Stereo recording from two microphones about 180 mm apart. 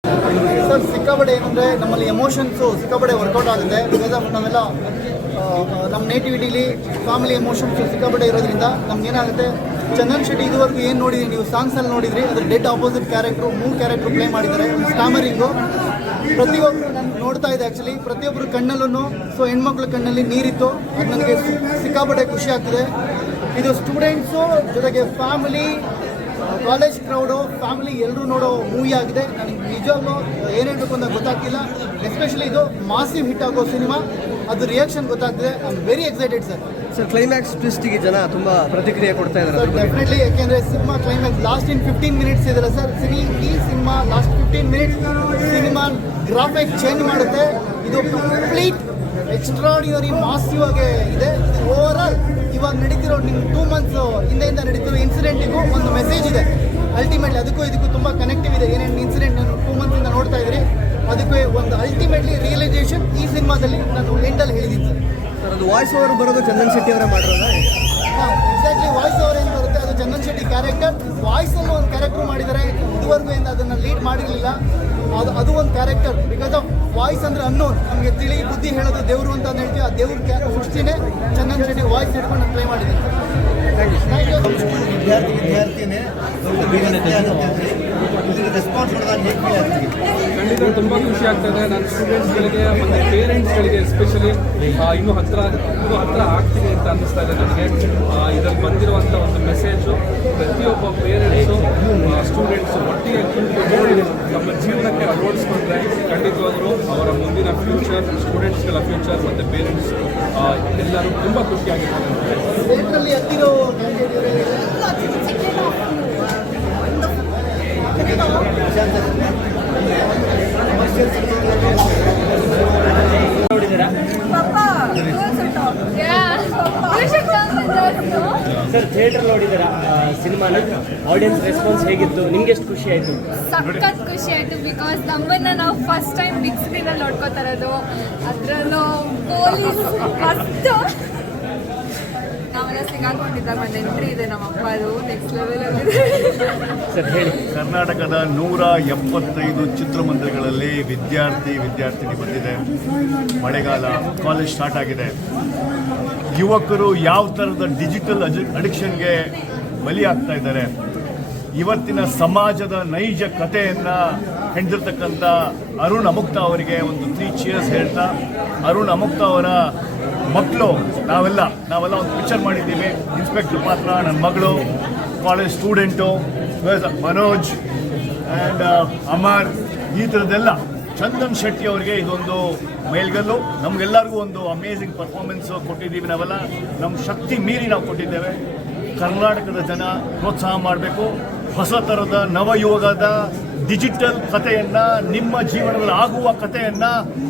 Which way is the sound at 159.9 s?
5° right (ahead or behind).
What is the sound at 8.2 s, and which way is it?
Speech, centre (ahead or behind).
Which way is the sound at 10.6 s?
Centre (ahead or behind).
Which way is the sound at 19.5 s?
Centre (ahead or behind).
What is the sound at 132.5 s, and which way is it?
Speech, 60° right (ahead or behind).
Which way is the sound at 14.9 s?
5° right (ahead or behind).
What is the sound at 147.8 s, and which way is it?
A man's voice, 5° right (ahead or behind).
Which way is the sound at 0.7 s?
Centre (ahead or behind).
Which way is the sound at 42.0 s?
Centre (ahead or behind).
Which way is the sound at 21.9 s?
Centre (ahead or behind).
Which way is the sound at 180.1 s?
Centre (ahead or behind).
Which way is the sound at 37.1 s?
60° left (ahead or behind).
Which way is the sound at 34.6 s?
Centre (ahead or behind).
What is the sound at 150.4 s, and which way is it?
A man's voice, centre (ahead or behind).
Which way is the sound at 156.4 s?
Centre (ahead or behind).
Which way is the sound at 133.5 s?
20° left (ahead or behind).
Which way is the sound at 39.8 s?
5° left (ahead or behind).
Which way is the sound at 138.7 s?
15° left (ahead or behind).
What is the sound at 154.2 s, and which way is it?
A man's voice, centre (ahead or behind).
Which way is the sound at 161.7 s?
Centre (ahead or behind).